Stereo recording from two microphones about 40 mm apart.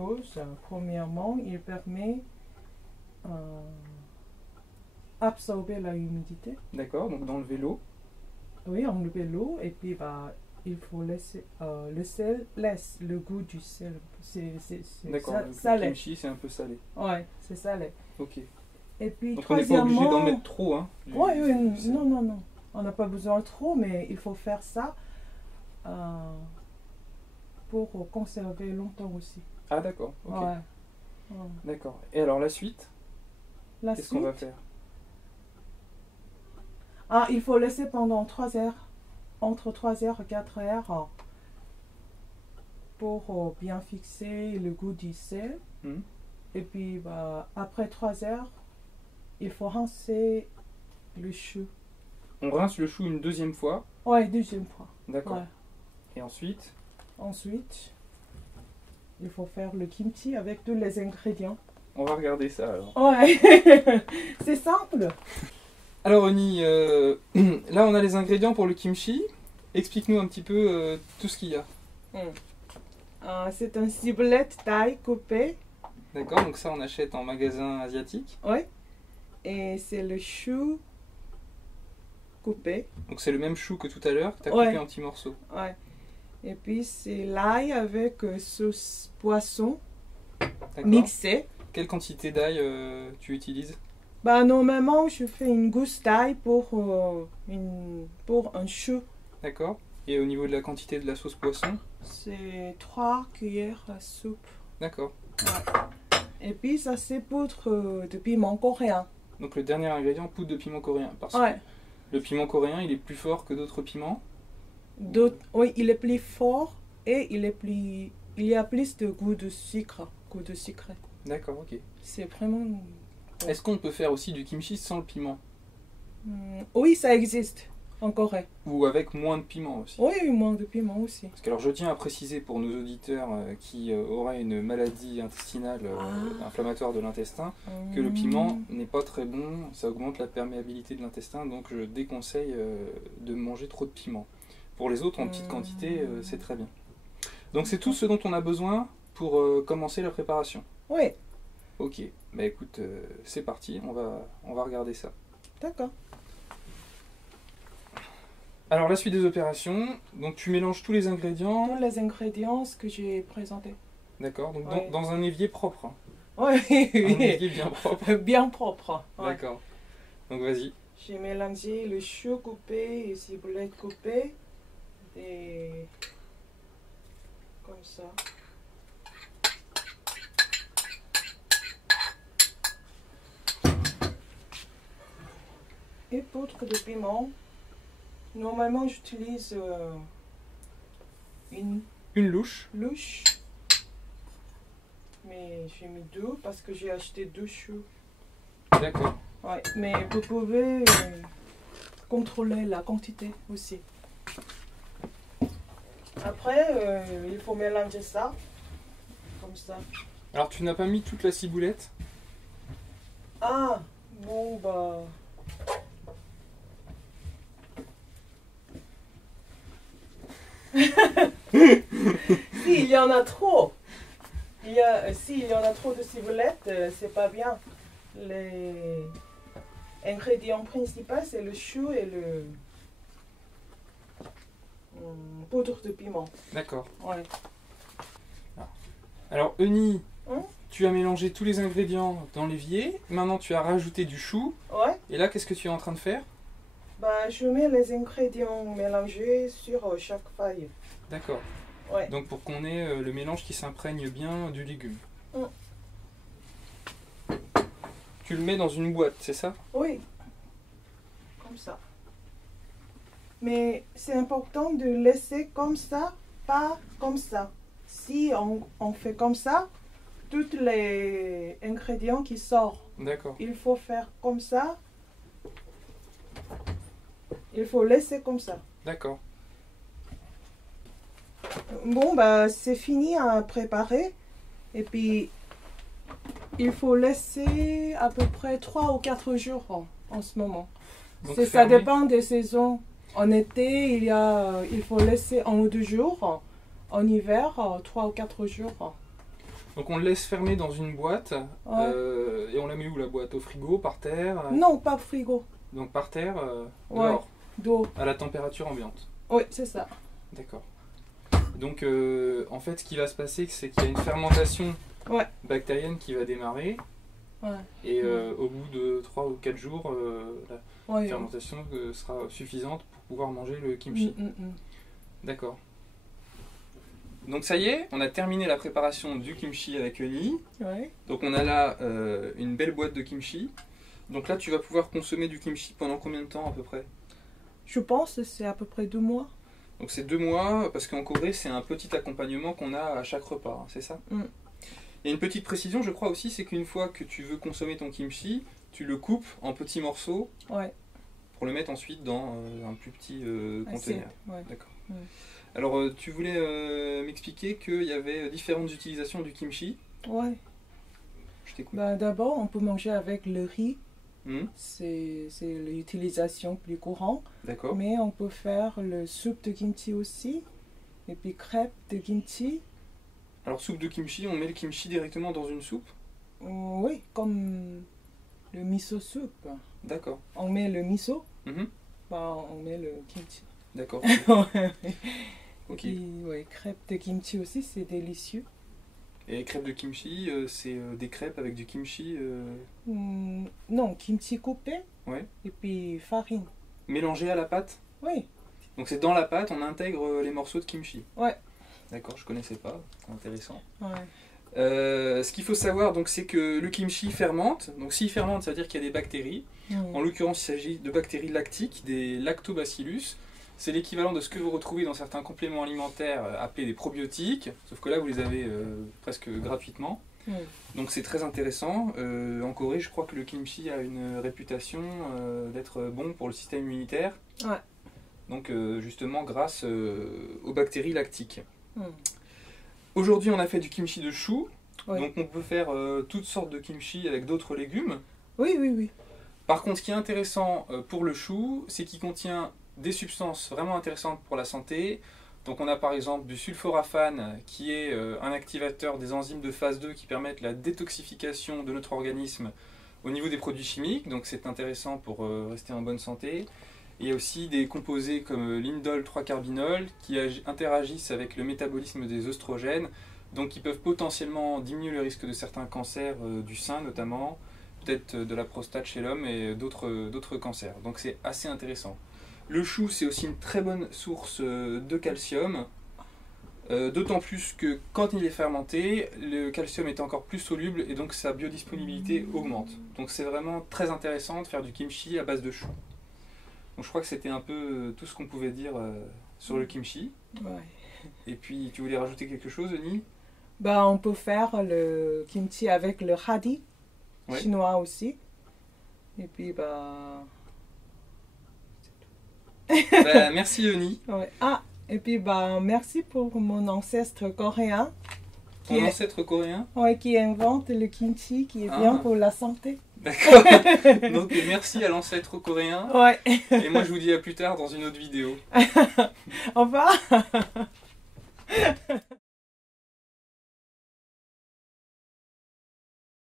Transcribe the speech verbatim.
Premièrement, il permet d'absorber euh, la humidité. D'accord, donc d'enlever l'eau. Oui, enlever l'eau et puis bah, il faut laisser euh, le sel laisse le goût du sel. C'est D'accord, sa, le kimchi c'est un peu salé. Ouais, c'est salé. Ok. Et puis donc troisièmement, on n'est pas obligé d'en mettre trop, hein. Du, ouais, du, oui, du non, non, non. On n'a pas besoin de trop, mais il faut faire ça euh, pour conserver longtemps aussi. Ah d'accord, ok. Ouais. Ouais. D'accord. Et alors la suite, qu'est-ce qu'on va faire? Ah, il faut laisser pendant trois heures, entre trois heures et quatre heures, pour bien fixer le goût du sel. Mmh. Et puis, bah, après trois heures, il faut rincer le chou. On rince le chou une deuxième fois? Ouais, deuxième fois. D'accord. Ouais. Et ensuite? Ensuite, il faut faire le kimchi avec tous les ingrédients. On va regarder ça alors. Ouais, c'est simple. Alors Oni, euh, là on a les ingrédients pour le kimchi. Explique-nous un petit peu euh, tout ce qu'il y a. Mmh. Euh, c'est un ciboulette taille coupée. D'accord, donc ça on achète en magasin asiatique. Oui. Et c'est le chou coupé. Donc c'est le même chou que tout à l'heure, que tu as ouais. coupé en petits morceaux. Ouais. Et puis c'est l'ail avec euh, sauce poisson mixée. Quelle quantité d'ail euh, tu utilises? Bah, normalement, je fais une gousse d'ail pour, euh, une, pour un chou. D'accord. Et au niveau de la quantité de la sauce poisson? C'est trois cuillères à soupe. D'accord. Ouais. Et puis, ça, c'est poudre de piment coréen. Donc, le dernier ingrédient, poudre de piment coréen. Parce ouais. que le piment coréen, il est plus fort que d'autres piments? Oui, il est plus fort et il, est plus, il y a plus de goût de sucre, goût de sucré. D'accord, ok. C'est vraiment... Est-ce qu'on peut faire aussi du kimchi sans le piment? mmh, Oui, ça existe en Corée. Ou avec moins de piment aussi? Oui, moins de piment aussi. Parce que alors, je tiens à préciser pour nos auditeurs euh, qui euh, auraient une maladie intestinale euh, ah. inflammatoire de l'intestin, mmh. que le piment n'est pas très bon, ça augmente la perméabilité de l'intestin, donc je déconseille euh, de manger trop de piment. Pour les autres, en petite mmh. quantité, euh, c'est très bien. Donc c'est tout ce dont on a besoin pour euh, commencer la préparation? Oui. Ok, bah écoute, euh, c'est parti, on va, on va regarder ça. D'accord. Alors la suite des opérations, donc tu mélanges tous les ingrédients. Tous les ingrédients que j'ai présentés. D'accord, donc ouais. dans, dans un évier propre. Hein. Oui, oui. Un évier bien propre. Bien propre. Ouais. D'accord, donc vas-y. J'ai mélangé le chou coupé et ciboulette coupée. Et comme ça. Et poudre de piment. Normalement, j'utilise euh, une... Une louche. Louche. Mais j'ai mis deux parce que j'ai acheté deux choux. D'accord. Ouais, mais vous pouvez euh, contrôler la quantité aussi. Après, euh, il faut mélanger ça. Comme ça. Alors, tu n'as pas mis toute la ciboulette? Ah, bon, bah... Si il y en a trop, il y a, si il y en a trop de ciboulette, c'est pas bien. Les ingrédients principaux, c'est le chou et le hum, poudre de piment. D'accord. Ouais. Alors, Euni, hum? tu as mélangé tous les ingrédients dans l'évier. Maintenant, tu as rajouté du chou. Ouais. Et là, qu'est-ce que tu es en train de faire? Bah, je mets les ingrédients mélangés sur chaque feuille. D'accord. Ouais. Donc pour qu'on ait euh, le mélange qui s'imprègne bien du légume. Mm. Tu le mets dans une boîte, c'est ça? Oui. Comme ça. Mais c'est important de laisser comme ça, pas comme ça. Si on, on fait comme ça, tous les ingrédients qui sortent. D'accord. Il faut faire comme ça. Il faut laisser comme ça. D'accord. Bon, bah, c'est fini à préparer. Et puis, il faut laisser à peu près trois ou quatre jours en, en ce moment. Ça dépend des saisons. En été, il, y a, il faut laisser un ou deux jours. En hiver, trois ou quatre jours. Donc on le laisse fermer dans une boîte. Ouais. euh, et on la met où la boîte? Au frigo, par terre? Non, pas au frigo. Donc par terre, euh, dehors, ouais, dehors. À la température ambiante. Oui, c'est ça. D'accord. Donc euh, en fait, ce qui va se passer, c'est qu'il y a une fermentation, ouais, bactérienne qui va démarrer. Ouais. Et euh, ouais, au bout de trois ou quatre jours, euh, la ouais, fermentation ouais, sera suffisante pour pouvoir manger le kimchi. Mm, mm, mm. D'accord. Donc ça y est, on a terminé la préparation du kimchi à la quenille. Ouais. Donc on a là euh, une belle boîte de kimchi. Donc là, tu vas pouvoir consommer du kimchi pendant combien de temps à peu près? Je pense que c'est à peu près deux mois. Donc c'est deux mois, parce qu'en Corée, c'est un petit accompagnement qu'on a à chaque repas, hein, c'est ça? Mm. Et une petite précision, je crois aussi, c'est qu'une fois que tu veux consommer ton kimchi, tu le coupes en petits morceaux, ouais, pour le mettre ensuite dans euh, un plus petit euh, conteneur. Ouais. D'accord. Ouais. Alors, euh, tu voulais euh, m'expliquer qu'il y avait différentes utilisations du kimchi? Ouais. Je t'écoute. Bah, d'abord, on peut manger avec le riz. Mmh. C'est l'utilisation plus courante. D'accord. Mais on peut faire le soupe de kimchi aussi. Et puis crêpes de kimchi. Alors, soupe de kimchi, on met le kimchi directement dans une soupe? euh, Oui, comme le miso soupe. D'accord. On met le miso, mmh, bah, on met le kimchi. D'accord. Ok. Et, ouais, crêpes de kimchi aussi, c'est délicieux. Et les crêpes de kimchi, euh, c'est euh, des crêpes avec du kimchi euh... mmh, Non, kimchi coupé, ouais, et puis farine. Mélangé à la pâte? Oui. Donc c'est dans la pâte, on intègre les morceaux de kimchi? Ouais. D'accord, je connaissais pas, c'est intéressant. Ouais. Euh, ce qu'il faut savoir, c'est que le kimchi fermente. Donc s'il fermente, ça veut dire qu'il y a des bactéries. Mmh. En l'occurrence, il s'agit de bactéries lactiques, des lactobacillus. C'est l'équivalent de ce que vous retrouvez dans certains compléments alimentaires appelés des probiotiques, sauf que là vous les avez euh, presque gratuitement. Mmh. Donc c'est très intéressant. Euh, en Corée, je crois que le kimchi a une réputation euh, d'être bon pour le système immunitaire. Ouais. Donc euh, justement grâce euh, aux bactéries lactiques. Mmh. Aujourd'hui on a fait du kimchi de chou, ouais, donc on peut faire euh, toutes sortes de kimchi avec d'autres légumes. Oui, oui, oui. Par contre, ce qui est intéressant euh, pour le chou, c'est qu'il contient des substances vraiment intéressantes pour la santé. Donc on a par exemple du sulforaphane qui est euh, un activateur des enzymes de phase deux qui permettent la détoxification de notre organisme au niveau des produits chimiques, donc c'est intéressant pour euh, rester en bonne santé. Et il y a aussi des composés comme l'indole trois carbinol qui interagissent avec le métabolisme des œstrogènes, donc qui peuvent potentiellement diminuer le risque de certains cancers euh, du sein notamment, peut-être de la prostate chez l'homme et d'autres d'autres cancers. Donc c'est assez intéressant. Le chou, c'est aussi une très bonne source de calcium, euh, d'autant plus que quand il est fermenté, le calcium est encore plus soluble et donc sa biodisponibilité augmente. Donc c'est vraiment très intéressant de faire du kimchi à base de chou. Donc je crois que c'était un peu tout ce qu'on pouvait dire euh, sur le kimchi. Ouais. Et puis tu voulais rajouter quelque chose, Denis? Bah, on peut faire le kimchi avec le radis, ouais, chinois aussi. Et puis bah... bah, merci Euni. Ouais. Ah, et puis bah, merci pour mon ancêtre coréen. Ton est... ancêtre coréen? Oui, qui invente le kimchi, qui est ah. bien pour la santé. D'accord. Donc merci à l'ancêtre coréen. Ouais. Et moi je vous dis à plus tard dans une autre vidéo. Au revoir.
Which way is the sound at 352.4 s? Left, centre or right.
Left.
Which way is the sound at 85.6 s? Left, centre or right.
Centre.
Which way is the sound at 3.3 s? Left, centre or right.
Left.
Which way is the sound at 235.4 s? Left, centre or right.
Centre.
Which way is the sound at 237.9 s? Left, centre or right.
Centre.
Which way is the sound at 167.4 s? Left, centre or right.
Centre.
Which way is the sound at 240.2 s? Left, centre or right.
Centre.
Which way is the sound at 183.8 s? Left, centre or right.
Centre.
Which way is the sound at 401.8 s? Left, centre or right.
Centre.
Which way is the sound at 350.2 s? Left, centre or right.
Centre.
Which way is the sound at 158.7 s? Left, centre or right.
Centre.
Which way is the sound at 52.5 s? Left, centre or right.
Left.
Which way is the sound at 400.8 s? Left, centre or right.
Centre.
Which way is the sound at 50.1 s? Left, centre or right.
Left.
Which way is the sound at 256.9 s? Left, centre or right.
Centre.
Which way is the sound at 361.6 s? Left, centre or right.
Centre.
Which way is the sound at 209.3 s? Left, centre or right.
Centre.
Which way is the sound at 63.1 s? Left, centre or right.
Left.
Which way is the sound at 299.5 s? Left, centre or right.
Centre.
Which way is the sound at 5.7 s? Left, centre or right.
Left.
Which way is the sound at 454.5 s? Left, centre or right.
Centre.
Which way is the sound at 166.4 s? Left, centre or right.
Centre.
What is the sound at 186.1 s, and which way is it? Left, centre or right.
Speech, centre.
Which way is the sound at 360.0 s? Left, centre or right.
Centre.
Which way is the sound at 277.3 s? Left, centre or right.
Right.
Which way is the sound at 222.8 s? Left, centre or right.
Centre.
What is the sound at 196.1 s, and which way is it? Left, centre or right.
Speech, centre.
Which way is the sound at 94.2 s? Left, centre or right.
Centre.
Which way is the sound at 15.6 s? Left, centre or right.
Centre.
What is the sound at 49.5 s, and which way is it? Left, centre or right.
Speech, left.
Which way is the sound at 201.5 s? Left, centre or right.
Centre.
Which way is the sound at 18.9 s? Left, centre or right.
Left.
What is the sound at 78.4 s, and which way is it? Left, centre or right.
Speech, centre.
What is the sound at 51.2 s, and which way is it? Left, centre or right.
Speech, centre.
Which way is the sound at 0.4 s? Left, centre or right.
Left.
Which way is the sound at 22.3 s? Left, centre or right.
Left.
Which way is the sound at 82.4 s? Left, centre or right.
Centre.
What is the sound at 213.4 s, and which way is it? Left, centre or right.
Speech, centre.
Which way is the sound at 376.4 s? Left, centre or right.
Centre.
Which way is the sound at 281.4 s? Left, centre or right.
Centre.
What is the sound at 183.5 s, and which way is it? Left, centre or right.
Music, centre.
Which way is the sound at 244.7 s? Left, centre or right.
Centre.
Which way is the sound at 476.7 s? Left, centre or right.
Centre.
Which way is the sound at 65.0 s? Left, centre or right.
Centre.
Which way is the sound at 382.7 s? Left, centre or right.
Centre.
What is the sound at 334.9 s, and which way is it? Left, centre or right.
Speech, centre.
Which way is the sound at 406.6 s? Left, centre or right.
Centre.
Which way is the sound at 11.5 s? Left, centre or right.
Left.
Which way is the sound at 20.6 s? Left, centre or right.
Centre.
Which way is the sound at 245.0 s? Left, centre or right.
Centre.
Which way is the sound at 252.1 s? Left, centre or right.
Centre.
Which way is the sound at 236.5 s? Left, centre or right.
Centre.